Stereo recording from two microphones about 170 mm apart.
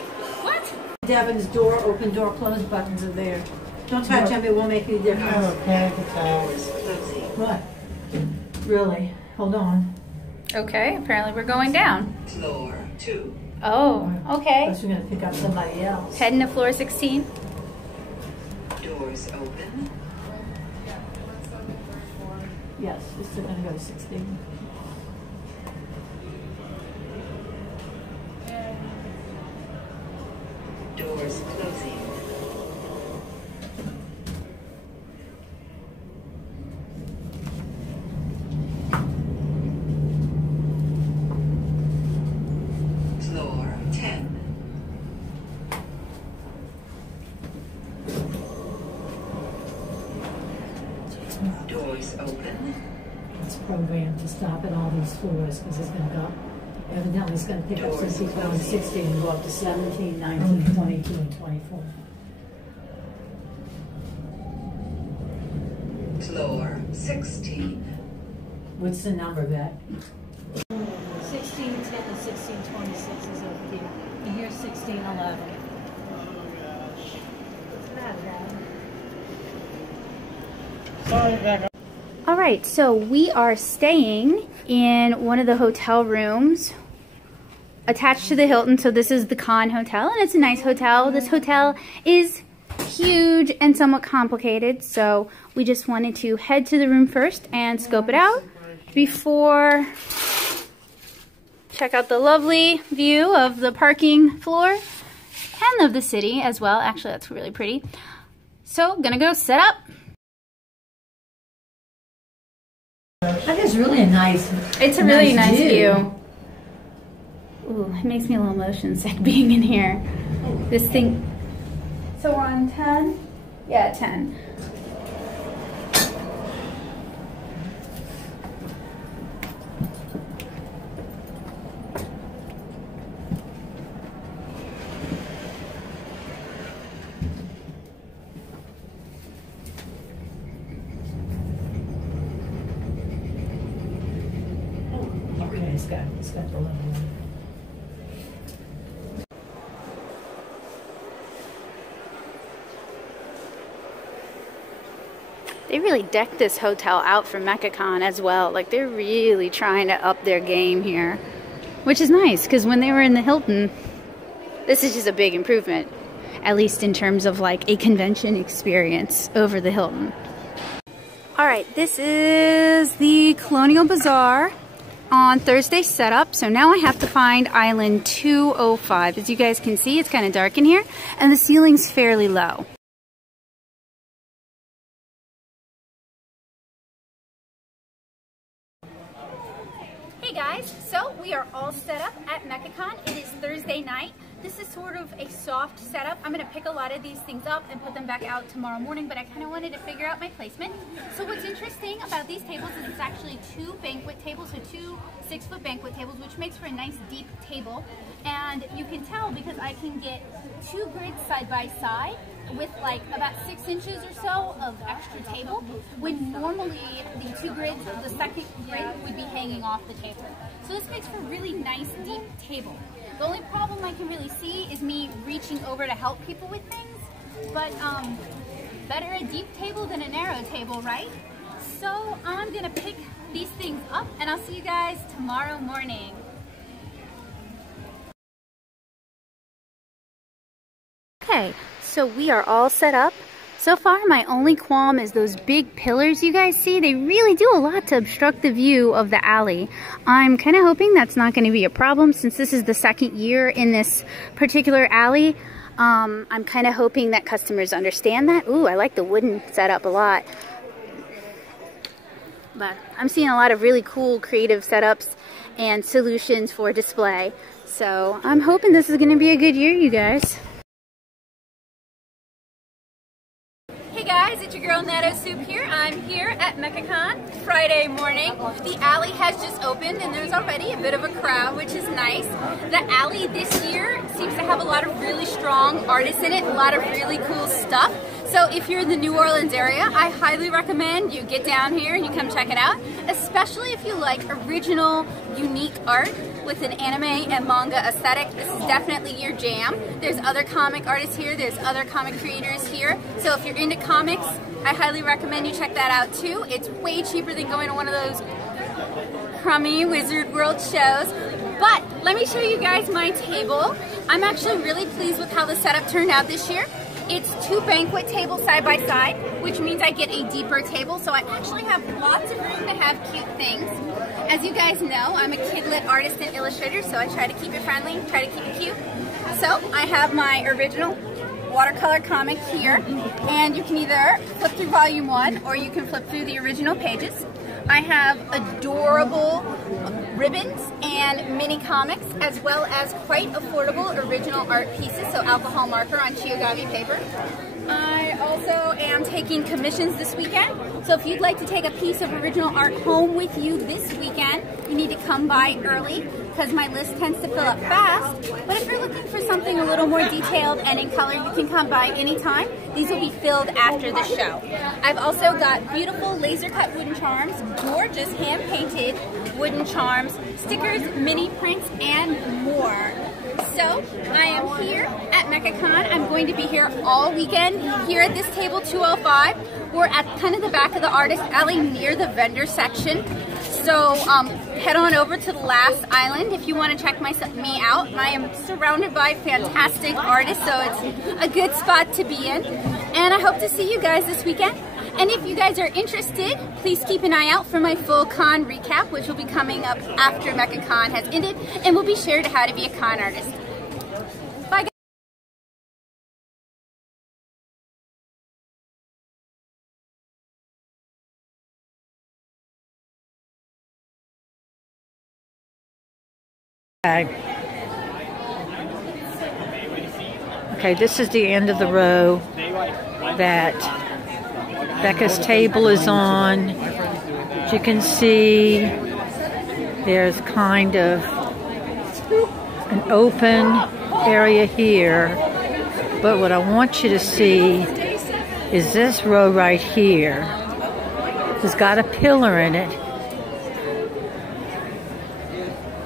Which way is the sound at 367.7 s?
40° left (ahead or behind).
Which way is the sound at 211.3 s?
20° right (ahead or behind).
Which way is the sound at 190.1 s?
Centre (ahead or behind).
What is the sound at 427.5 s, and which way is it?
Speech, 5° right (ahead or behind).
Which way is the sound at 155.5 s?
5° right (ahead or behind).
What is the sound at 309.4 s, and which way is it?
A woman's voice, 5° right (ahead or behind).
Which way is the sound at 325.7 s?
10° right (ahead or behind).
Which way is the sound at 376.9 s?
20° left (ahead or behind).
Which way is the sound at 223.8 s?
15° right (ahead or behind).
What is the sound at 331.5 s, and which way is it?
A woman's voice, 15° right (ahead or behind).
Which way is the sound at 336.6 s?
5° right (ahead or behind).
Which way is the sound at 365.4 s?
25° left (ahead or behind).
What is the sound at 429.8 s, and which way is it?
A woman's voice, 10° right (ahead or behind).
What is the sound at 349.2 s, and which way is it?
A woman's voice, centre (ahead or behind).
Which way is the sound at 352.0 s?
20° left (ahead or behind).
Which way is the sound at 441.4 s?
10° right (ahead or behind).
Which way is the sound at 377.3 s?
5° left (ahead or behind).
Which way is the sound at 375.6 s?
50° left (ahead or behind).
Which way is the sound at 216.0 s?
10° right (ahead or behind).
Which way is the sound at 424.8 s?
Centre (ahead or behind).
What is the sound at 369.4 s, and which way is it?
Speech, 5° left (ahead or behind).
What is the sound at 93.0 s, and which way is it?
Speech, 25° right (ahead or behind).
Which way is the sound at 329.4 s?
Centre (ahead or behind).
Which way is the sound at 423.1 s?
Centre (ahead or behind).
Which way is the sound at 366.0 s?
40° left (ahead or behind).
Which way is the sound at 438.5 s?
5° right (ahead or behind).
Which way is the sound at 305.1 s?
Centre (ahead or behind).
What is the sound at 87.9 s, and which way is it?
A woman's voice, 10° right (ahead or behind).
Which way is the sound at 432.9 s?
5° right (ahead or behind).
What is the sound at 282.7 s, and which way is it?
Speech, centre (ahead or behind).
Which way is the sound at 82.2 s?
15° right (ahead or behind).